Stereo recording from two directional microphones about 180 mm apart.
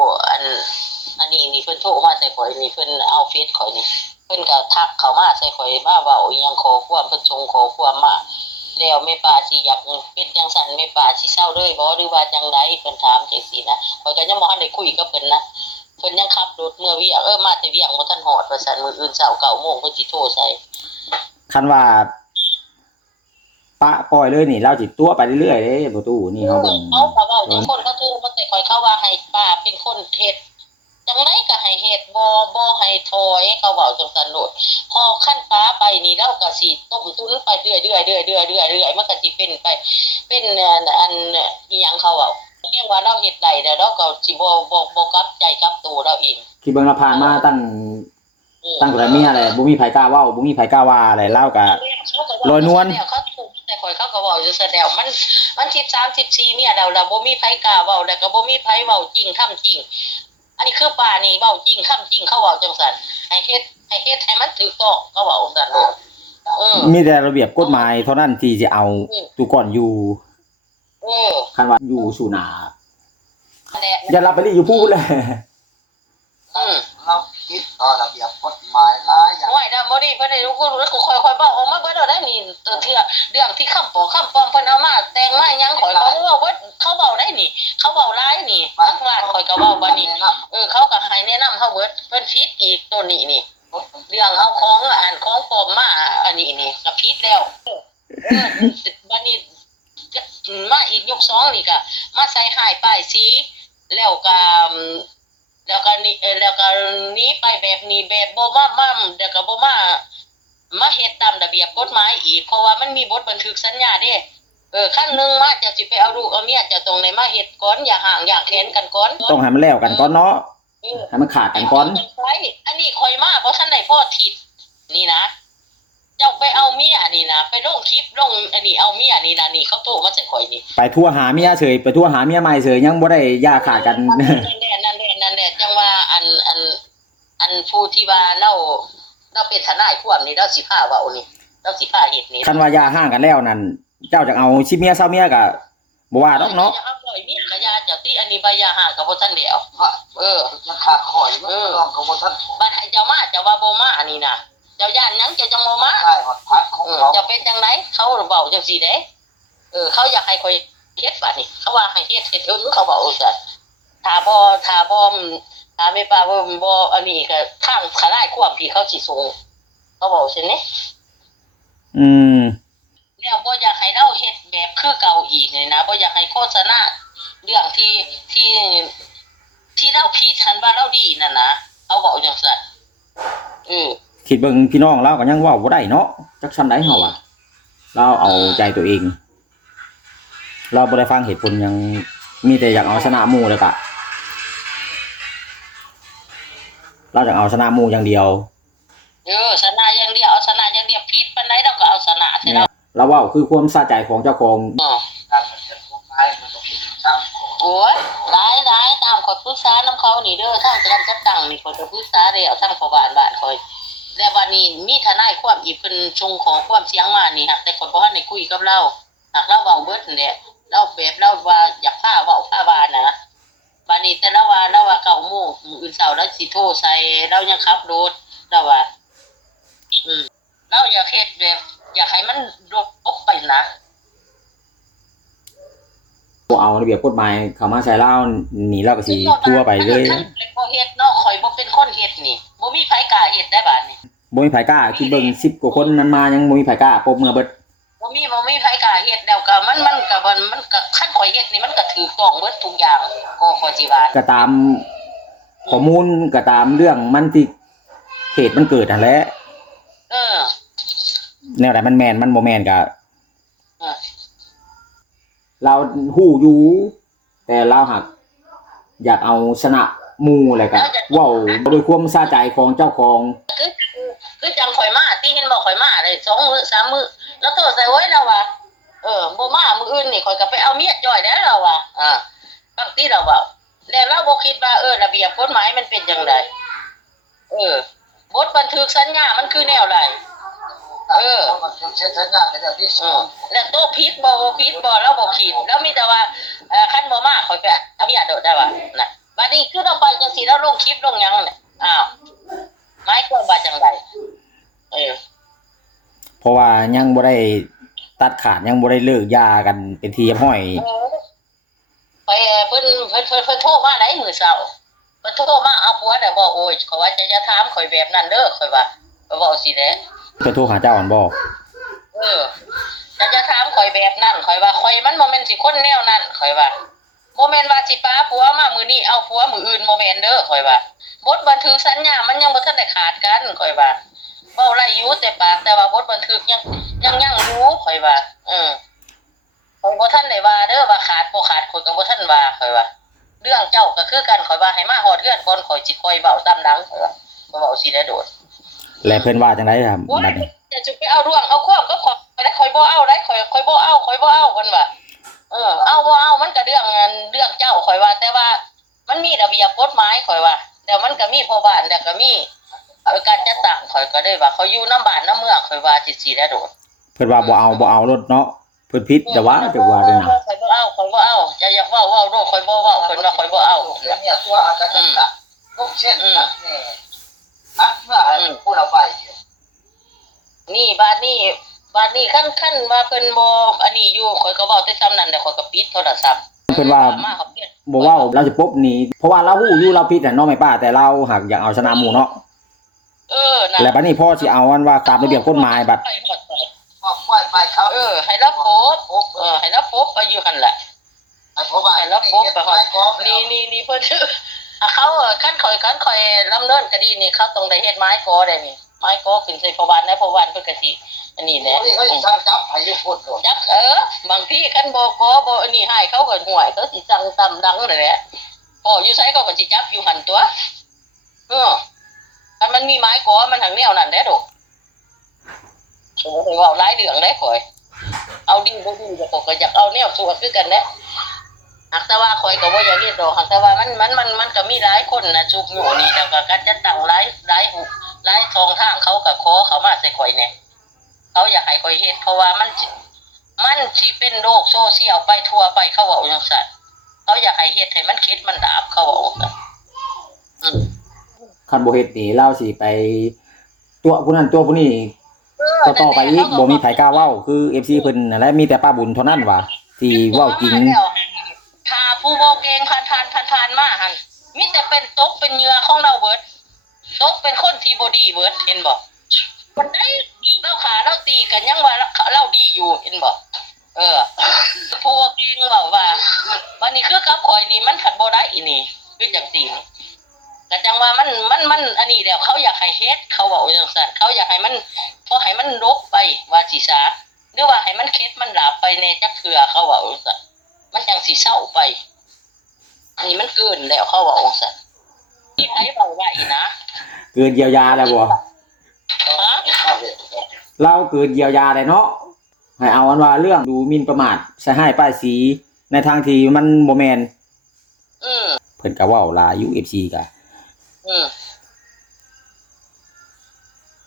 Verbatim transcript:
อันอันนี้นี่เพิ่นโทรมาใส่ข่อยนี่เพิ่นเอาเฟซข่อยนี่เพิ่นก็ทักเข้ามาใส่ข่อยมาเว้าอีหยังขอความเพิ่นส่งขอความมาแล้วแม่ป้าสิอยากเป็นจังซั่นแม่ป้าสิเศร้าเลยบ่หรือว่าจังไดเพิ่นถามจังซี่นะข่อยก็ยังบ่ทันได้คุยกับเพิ่นนะเพิ่นยังขับรถเมื่อเวียงเออมาแต่เวียงบ่ทันฮอดว่าซั่นมื้ออื่นเช้า เก้าโมงเพิ่นสิโทรใส่คันว่าปะปล่อยเลยนี่เราสิตัวไปเรื่อยๆเด้บ่ตู้นี่เฮาเบิ่งเขาก็เว้าจังคนเขาโทรมาแต่ข่อยเขาว่าให้ป้าเป็นคนเฮ็ดจังได๋ก็ให้เฮ็ดบ่บ่ให้ถอยเขาเว้าจังซั่นโลดพอคั่นป้าไปนี่เราก็สิต้มตุนไปเรื่อยๆๆๆๆๆมันก็สิเป็นไปเป็นอันอีหยังเขาเว้าเรียกว่าเราเฮ็ดได้แล้วเราก็สิบ่บ่บ่กลับใจกลับตัวเราเองที่เบิ่งเราผ่านมาตั้งตั้งแต่มีอะไรบ่มีไผกล้าเว้าบ่มีไผกล้าว่าอะไรเล่าก็ลอยนวลเขาถูกแต่ข่อยเขาก็เว้าอยู่ซะแล้วมันมันสิบสาม สิบสี่เมียแล้วล่ะบ่มีไผกล้าเว้าแล้วก็บ่มีไผเว้าจริงทำจริงอันนี้คือป้านี่เว้าจริงทำจริงเขาเว้าจังซั่นให้เฮ็ดให้เฮ็ดให้มันถูกต้องเขาเว้าซั่นเนาะเออมีแต่ระเบียบกฎหมายเท่านั้นที่สิเอาตุก่อนอยู่เออคันว่าอยู่สู่หน้าอย่ารับไปรีอยู่พูดเลยอืมเราคิดต่อระเบียบกฎหมายหลายอย่างโอ้ยดาบ่ดีเพิ่นได้รู้กูรู้ค่อยๆเว้าออกมาเบิดแล้วได้นี่เทื่อเรื่องที่คำปอคำปอมเพิ่นเอามาแต่งมาหยังข่อยเขาเว้าเบิดเขาเว้าได้นี่เขาเว้าหลายนี่บางว่าข่อยก็เว้าบ่นี่เออเขาก็ให้แนะนำเฮาเบิดเพิ่นผิดอีกตัวนี้นี่เรื่องเอาของอ่านของปลอมมาอันนี้นี่ก็ผิดแล้วเออบัดนี้มาอีกยกสองนี่ก็มาใส่หายป้ายสีแล้วก็แล้วก็นี่แล้วก็นี้ไปแบบนี้แบบบ่มามั่มแล้วก็บ่มามาเฮ็ดตามระเบียบกฎหมายอีกเพราะว่ามันมีบทบันทึกสัญญาเด้เออขั้นนึงมาจะสิไปเอาลูกเอาเมียจะตรงไหนมาเฮ็ดก่อนอย่าห่างอย่างแค้นกันก่อนต้องให้มันแล้วกันก่อนเนาะให้มันขาดกันก่อนอันนี้ข่อยมาบ่ทันได้พอทิศนี่นะเจ้าไปเอาเมียนี่นะไปลงคลิปลงอันนี้เอาเมียนี่นะนี่เขาโทรมาใส่ข่อยนี่ไปทั่วหาเมียเฉยไปทั่วหาเมียใหม่เฉยยังบ่ได้ย่าขาดกันนั่นแหละนั่นแหละนั่นแหละจังว่าอันอันอันผู้ที่ว่าเราเราเป็นทนายความนี่เราสิพาเว้านี่เราสิพาเฮ็ดนี่คันว่าย่าห่างกันแล้วนั่นเจ้าจักเอาสิเมียเซาเมียก็บ่ว่าดอกเนาะเอาปล่อยเมียก็ย่าจักติอันนี้บ่ย่าห่างก็บ่ทันแล้วเออจะขาดข่อยเออก็บ่ทันบัดให้เจ้ามาเจ้าว่าบ่มาอันนี้น่ะเจ้าย่านหยังเจ้าจังบ่มาใช่ฮอดพักของเขาจะเป็นจังได๋เขาเว้าจังซี่เด้เออเขาอยากให้ข่อยเฮ็ดบัดนี้เขาว่าให้เฮ็ดเฮ็ดถึงเขาเว้าซั่นถ้าบ่ถ้าบ่ถ้าแม่ป้าบ่บ่อันนี้ก็ทางทนายความที่เขาสิส่งเขาเว้าซั่นนี่อืมแล้วบ่อยากให้เราเฮ็ดแบบคือเก่าอีกนี่นะบ่อยากให้โฆษณาเรื่องที่ที่ที่เราผิดหันว่าเราดีนั่นนะเขาเว้าจังซั่นเออคิดเบิ่งพี่น้องเราก็ยังเว้าบ่ได้เนาะจักซั่นใดเฮาอ่ะเราเอาใจตัวเองเราบ่ได้ฟังเหตุผลยังมีแต่อยากเอาชนะหมู่แล้วก็เราจะเอาชนะหมู่อย่างเดียวเออชนะอย่างเดียวเอาชนะอย่างเดียวผิดปานใดเราก็เอาชนะใช่เนาะเราเว้าคือความสะใจของเจ้าของอ๋อตามมันจะพวกไม้มันต้องซ้ำโอ้ยหลายๆตามขอปรึกษานำเขานี่เด้อทางการจัดตั้งนี่ขอจะปรึกษาแล้วทางพ่อบ้านบ้านคอยแล้ววันนี้มีทนายความอีกเพิ่นชงของความเสียงมานี่ฮักแต่คนบ่ทันได้คุยกับเราหากเราเว้าเบิดนั่นแหละเราแบบเราว่าอยากพาเว้าพาว่านะบัดนี้แต่ละว่าเราว่าเก้าโมงมื้ออื่นเช้าแล้วสิโทรใส่เรายังขับรถเราว่าอืมเราอยากเฮ็ดแบบอยากให้มันลบออกไปนะบ่เอาระเบียบกฎหมายเข้ามาใส่เรานี่เราก็สิทั่วไปเลยบ่เฮ็ดเนาะข่อยบ่เป็นคนเฮ็ดนี่บ่มีไผกล้าเฮ็ดได้บาดนี้บ่มีไผกล้าคิดเบิ่งสิบกว่าคนนั้นมายังบ่มีไผกล้าปบมือเบิดบ่มีบ่มีไผกล้าเฮ็ดแล้วก็มันมันก็บ่มันก็คันข่อยเฮ็ดนี่มันก็ถูกต้องเบิดทุกอย่างก็ขอสิว่าก็ตามข้อมูลก็ตามเรื่องมันที่เหตุมันเกิดนั่นแหละเออแนวใดมันแม่นมันบ่แม่นก็ เราหู้อยู่แต่เราหักอยากเอาชนะมูอะไรกันว้าวโดยความซาใจของเจ้าของคือคือจังข่อยมาที่เห็นบอกข่อยมาเลยสองมือสามมือแล้วตัวใส่ไว้แล้วว่ะเออโบมามืออื่นนี่ข่อยก็ไปเอาเมียจ่อยแล้วเราว่ะอ่าบางทีเราบอกแล้วเราบ่คิดว่าเออระเบียบกฎหมายมันเป็นจังไดเออบทบันทึกสัญญามันคือแนวไรเออบันทึกสัญญาเป็นแบบที่สองแล้วโตผิดบ่ผิดบ่เราบ่คิดแล้วมีแต่ว่าเอ่อคันบ่มาข่อยไปเอาเมียโดดได้ว่ะน่ะบัดนี้คือเราไปจังซี่แล้วลงคลิปลงหยังเนี่ยอ้าวหมายความว่าจังไดเออเพราะว่ายังบ่ได้ตัดขาดยังบ่ได้เลิกยากันเป็นทีห้อยไปเพิ่นเพิ่นเพิ่นโทรมาไหนมื้อเช้าเพิ่นโทรมาเอาผัวน่ะบอกโอ้ยเขาว่าจะจะถามข่อยแบบนั้นเด้อข่อยว่าก็เว้าสิแหละเพิ่นโทรหาเจ้าอันบ่เออจะจะถามข่อยแบบนั้นข่อยว่าข่อยมันบ่แม่นสิคนแนวนั้นข่อยว่าบ่แม่นว่าสิป้าผัวมามื้อนี้เอาผัวมื้ออื่นบ่แม่นเด้อข่อยว่าบทบันทึกสัญญามันยังบ่ทันได้ขาดกันข่อยว่าเว้าไรอยู่แต่ปากแต่ว่าบทบันทึกยังยังยังรู้ข่อยว่าเออข่อยบ่ทันได้ว่าเด้อว่าขาดบ่ขาดข่อยก็บ่ทันว่าข่อยว่าเรื่องเจ้าก็คือกันข่อยว่าให้มาฮอดเฮือนก่อนข่อยสิค่อยเว้าตามดังข่อยว่าบ่เว้าสิได้โดดแล้วเพิ่นว่าจังได๋ครับบัดนี้จะจุไปเอาร่วงเอาความก็ข่อยได้ข่อยบ่เอาได้ข่อยข่อยบ่เอาข่อยบ่เอาเพิ่นว่าเออเอาบ่เอามันก็เรื่องเรื่องเจ้าข่อยว่าแต่ว่ามันมีระเบียบกฎหมายข่อยว่าแล้วมันก็มีพ่อบ้านแล้วก็มีการจัดตั้งข่อยก็ได้ว่าเขาอยู่นำบ้านนำเมืองข่อยว่าสิสิได้โดดเพิ่นว่าบ่เอาบ่เอารถเนาะเพิ่นผิดแต่ว่าจังว่าเด้อข่อยบ่เอาข่อยบ่เอาจะอยากเว้าเว้าโดข่อยบ่เว้าเพิ่นว่าข่อยบ่เอาเนี่ยตัวอาจารย์ก็พวกเช่นนี่อันว่าผู้ละใบนี่บ้านนี้บ้านนี้คั่นๆว่าเพิ่นบ่อันนี้อยู่ข่อยก็เว้าแต่ซ้ำนั้นแต่ข่อยก็ปิดโทรศัพท์เพิ่นว่าบ่เว้าเราสิปบหนีเพราะว่าเราฮู้อยู่เราผิดน่ะเนาะแม่ป้าแต่เราหักอยากเอาชนะหมู่เนาะเออนะแล้วบัดนี้พ่อสิเอาอันว่าตามระเบียบกฎหมายบัดพ่อปล่อยไปเขาเออให้รับโพบเออให้รับโพบไปอยู่หั่นแหละให้พ่อว่าให้รับโพบไปนี่ๆๆเพิ่นเขาคั่นข่อยคั่นข่อยดำเนินคดีนี่เขาต้องได้เฮ็ดไม้กอได้นี่ไม้กอขึ้นใส่พ่อบ้านในพ่อบ้านเพิ่นก็สิอันนี้แหละนี่เขาสิสั่งจับให้อยู่พุ่นจับเออบางทีคั่นบ่กอบ่อันนี้ให้เขาก็ห่วยเขาสิสั่งตำดังนั่นแหละพ่ออยู่ไสเขาก็สิจับอยู่หั่นตัวเออถ้ามันมีไม้กอมันหังแนวนั้นแหละดอกโอ้โหเว้าหลายเรื่องได้ข่อยเอาดีบ่ดีก็ก็อยากเอาแนวสวดคือกันแหละหากแต่ว่าข่อยก็บ่อยากเฮ็ดดอกหากแต่ว่ามันมันมันมันก็มีหลายคนน่ะจุกอยู่นี่แล้วก็การจัดตั้งหลายหลายหูหลายช่องทางเขาก็ขอเข้ามาใส่ข่อยแน่เขาอยากให้ข่อยเฮ็ดเพราะว่ามันมันสิเป็นโลกโซเชียลไปทั่วไปเขาเว้าจังซั่นเขาอยากให้เฮ็ดให้มันคิดมันดาบเขาเว้าซั่นอือคันบ่เฮ็ดนี่เราสิไปตัวผู้นั้นตัวผู้นี้ก็ต่อไปอีกบ่มีไผกล้าเว้าคือ เอฟ ซี เพิ่นนั่นแหละมีแต่ป้าบุญเท่านั้นว่าที่เว้าจริงถ้าผู้บ่เก่งผ่านๆๆๆมาหั่นมีแต่เป็นตกเป็นเหยื่อของเราเบิดตกเป็นคนที่บ่ดีเบิดเห็นบ่คนใดเราขาเราตีกันยังว่าเราดีอยู่เห็นบ่เออผู้เก่งเว้าว่าบัดนี้คือกับข่อยนี่มันผัดบ่ได้อีนี่คือจังซี่นี่ก็จังว่ามันมันมันอันนี้แล้วเขาอยากให้เฮ็ดเขาเว้าจังซั่นเขาอยากให้มันพอให้มันลบไปว่าสิซะหรือว่าให้มันเข็ดมันลาบไปแน่จักเทื่อเขาเว้าจังซั่นมันจังสิเศร้าไปนี่มันเกินแล้วเขาเว้าจังซั่นนี่ไผเว้าไว้นะเกินเยียวยาแล้วบ่ฮะเราเกินเยียวยาได้เนาะให้เอาอันว่าเรื่องดูหมิ่นประมาทใส่ให้ป้ายสีในทางที่มันบ่แม่นอือเพิ่นก็เว้าหลายอยู่ เอฟ ซี ก็อือ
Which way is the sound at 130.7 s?
45° left (ahead or behind).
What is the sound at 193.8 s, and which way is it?
Music, 10° right (ahead or behind).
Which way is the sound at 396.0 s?
20° left (ahead or behind).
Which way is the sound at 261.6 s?
45° left (ahead or behind).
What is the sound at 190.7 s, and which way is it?
Speech, 45° left (ahead or behind).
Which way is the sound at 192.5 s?
50° left (ahead or behind).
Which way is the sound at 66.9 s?
50° left (ahead or behind).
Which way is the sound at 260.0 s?
20° left (ahead or behind).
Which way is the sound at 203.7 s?
40° left (ahead or behind).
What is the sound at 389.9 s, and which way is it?
Speech, 40° left (ahead or behind).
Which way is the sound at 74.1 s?
45° left (ahead or behind).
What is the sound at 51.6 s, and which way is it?
Speech, 25° left (ahead or behind).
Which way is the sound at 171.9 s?
50° left (ahead or behind).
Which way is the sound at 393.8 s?
55° left (ahead or behind).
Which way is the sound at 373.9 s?
20° left (ahead or behind).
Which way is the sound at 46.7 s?
40° left (ahead or behind).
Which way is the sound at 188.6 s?
45° left (ahead or behind).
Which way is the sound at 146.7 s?
20° left (ahead or behind).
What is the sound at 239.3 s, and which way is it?
Speech, 25° left (ahead or behind).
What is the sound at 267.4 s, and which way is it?
Speech, 45° left (ahead or behind).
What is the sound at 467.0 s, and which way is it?
Music, 20° left (ahead or behind).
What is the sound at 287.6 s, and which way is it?
A man's voice, 20° left (ahead or behind).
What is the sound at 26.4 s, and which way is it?
Speech, 25° left (ahead or behind).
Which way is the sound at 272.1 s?
45° left (ahead or behind).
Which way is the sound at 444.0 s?
20° left (ahead or behind).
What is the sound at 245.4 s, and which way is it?
Speech, 45° left (ahead or behind).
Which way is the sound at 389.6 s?
20° left (ahead or behind).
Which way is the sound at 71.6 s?
40° left (ahead or behind).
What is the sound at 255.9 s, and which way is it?
Speech, 35° left (ahead or behind).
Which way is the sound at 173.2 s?
25° left (ahead or behind).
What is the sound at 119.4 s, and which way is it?
Speech, 45° left (ahead or behind).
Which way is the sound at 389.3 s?
35° left (ahead or behind).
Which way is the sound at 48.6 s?
25° left (ahead or behind).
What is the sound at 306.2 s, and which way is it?
Speech, 50° left (ahead or behind).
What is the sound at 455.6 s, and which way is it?
Speech, 20° left (ahead or behind).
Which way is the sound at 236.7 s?
45° left (ahead or behind).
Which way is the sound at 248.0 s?
20° left (ahead or behind).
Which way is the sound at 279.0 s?
20° left (ahead or behind).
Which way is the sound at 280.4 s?
20° left (ahead or behind).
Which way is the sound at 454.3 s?
40° left (ahead or behind).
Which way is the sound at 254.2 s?
45° left (ahead or behind).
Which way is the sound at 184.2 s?
50° left (ahead or behind).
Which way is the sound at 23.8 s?
40° left (ahead or behind).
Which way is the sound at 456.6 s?
45° left (ahead or behind).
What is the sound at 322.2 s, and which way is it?
Speech, 25° left (ahead or behind).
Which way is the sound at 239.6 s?
50° left (ahead or behind).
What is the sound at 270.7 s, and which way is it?
Speech, 20° left (ahead or behind).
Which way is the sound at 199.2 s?
30° left (ahead or behind).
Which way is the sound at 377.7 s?
20° left (ahead or behind).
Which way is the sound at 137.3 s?
25° left (ahead or behind).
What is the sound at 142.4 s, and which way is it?
Speech, 50° left (ahead or behind).